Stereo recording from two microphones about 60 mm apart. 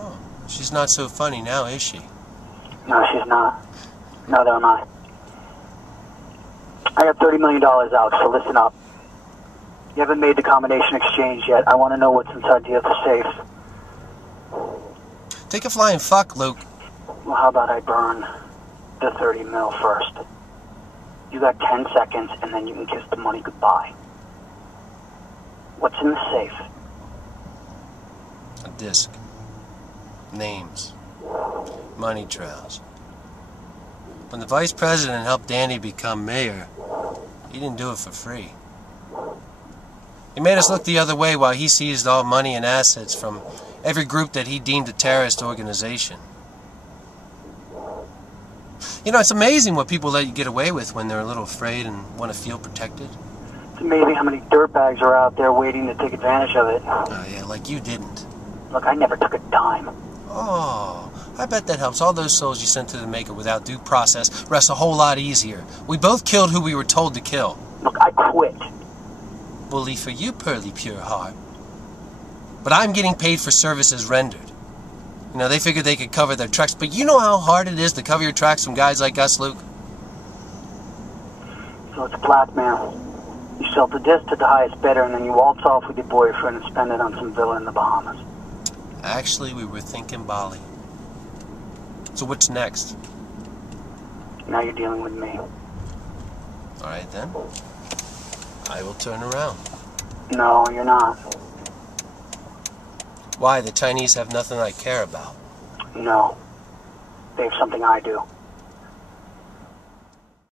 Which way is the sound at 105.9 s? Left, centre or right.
Right.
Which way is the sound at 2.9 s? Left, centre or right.
Right.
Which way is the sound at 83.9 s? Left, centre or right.
Right.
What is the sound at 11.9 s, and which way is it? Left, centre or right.
Speech, right.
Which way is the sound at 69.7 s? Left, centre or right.
Centre.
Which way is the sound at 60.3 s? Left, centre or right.
Centre.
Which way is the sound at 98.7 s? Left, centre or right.
Centre.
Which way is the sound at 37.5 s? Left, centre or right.
Centre.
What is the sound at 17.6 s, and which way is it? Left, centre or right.
Speech, right.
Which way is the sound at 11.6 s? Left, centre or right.
Centre.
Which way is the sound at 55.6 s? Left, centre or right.
Right.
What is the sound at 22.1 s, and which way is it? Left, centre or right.
Speech, right.